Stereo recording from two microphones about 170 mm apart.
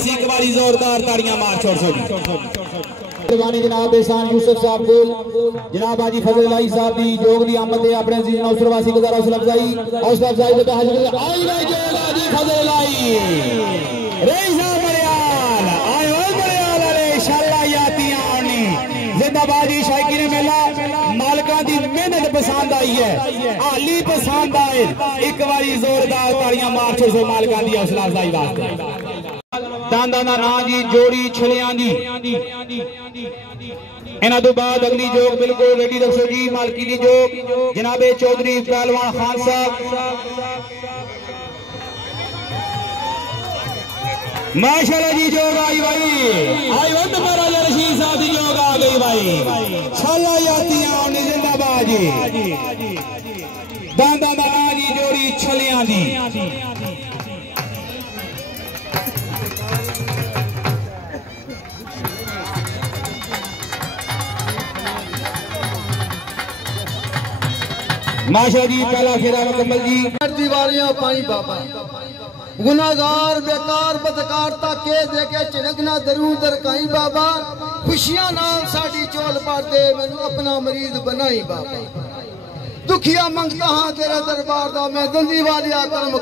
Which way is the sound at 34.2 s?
15° left (ahead or behind).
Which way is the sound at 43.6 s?
15° left (ahead or behind).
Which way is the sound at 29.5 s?
20° left (ahead or behind).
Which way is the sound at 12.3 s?
35° left (ahead or behind).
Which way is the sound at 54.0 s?
55° left (ahead or behind).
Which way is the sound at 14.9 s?
50° left (ahead or behind).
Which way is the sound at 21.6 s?
55° left (ahead or behind).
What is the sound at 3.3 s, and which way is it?
A man's voice, 20° left (ahead or behind).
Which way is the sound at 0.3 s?
40° left (ahead or behind).